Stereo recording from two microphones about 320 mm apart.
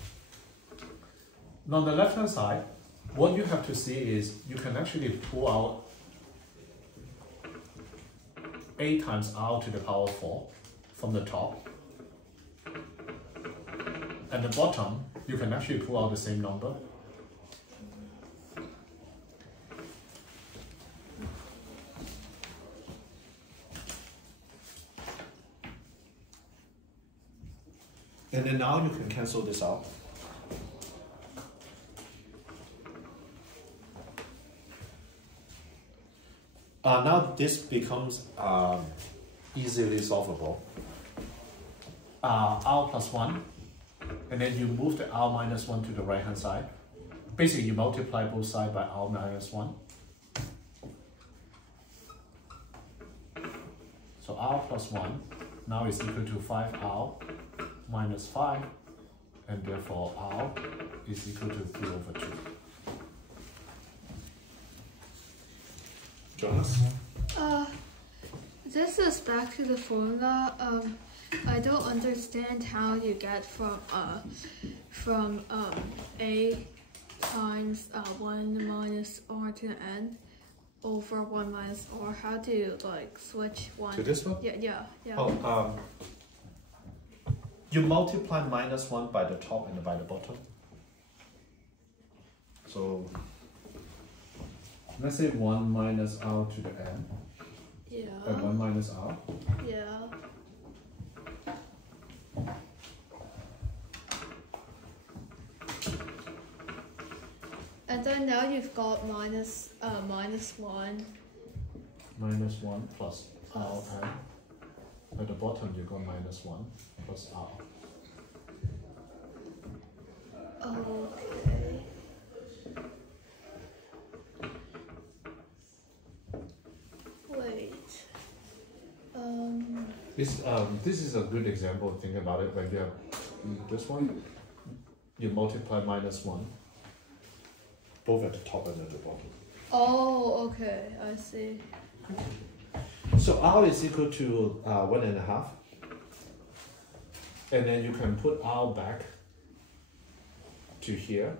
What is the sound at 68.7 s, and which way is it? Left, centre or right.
Speech, right.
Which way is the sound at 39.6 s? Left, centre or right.
Centre.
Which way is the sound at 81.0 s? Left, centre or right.
Right.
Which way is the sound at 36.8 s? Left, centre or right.
Centre.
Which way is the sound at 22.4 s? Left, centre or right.
Right.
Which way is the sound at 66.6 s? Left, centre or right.
Right.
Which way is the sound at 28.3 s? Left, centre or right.
Right.